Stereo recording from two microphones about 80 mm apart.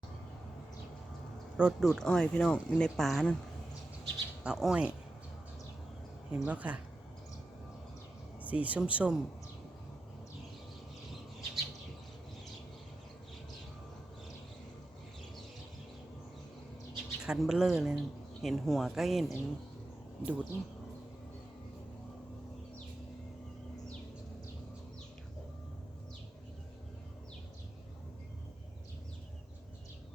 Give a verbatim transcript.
รถดูดอ้อยพี่น้องอยู่ในป่านั่นป่าอ้อยเห็นป่ะค่ะสีส้มๆคันเบลอเลยเห็นหัวก็เห็นดูด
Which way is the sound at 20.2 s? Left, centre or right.
Centre.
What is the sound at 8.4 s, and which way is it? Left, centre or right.
Speech, centre.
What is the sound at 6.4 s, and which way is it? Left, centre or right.
Speech, centre.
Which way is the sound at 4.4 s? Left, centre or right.
Centre.